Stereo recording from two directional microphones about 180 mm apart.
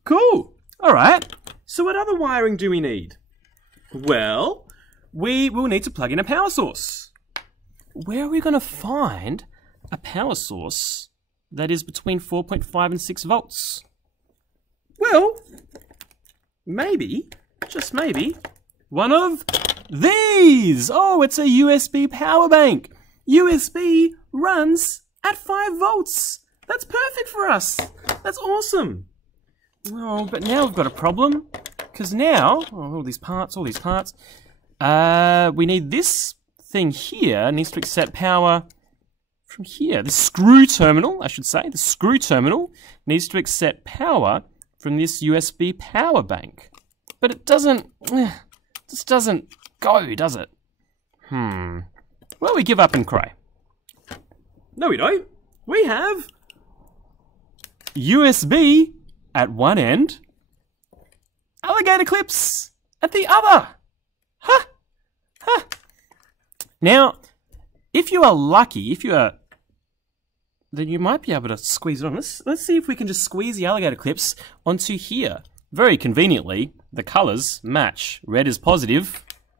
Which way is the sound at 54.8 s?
10° right (ahead or behind).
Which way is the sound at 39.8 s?
20° right (ahead or behind).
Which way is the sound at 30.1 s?
15° right (ahead or behind).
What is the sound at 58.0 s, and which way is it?
Speech, 20° right (ahead or behind).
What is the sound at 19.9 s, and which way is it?
A woman's voice, 25° right (ahead or behind).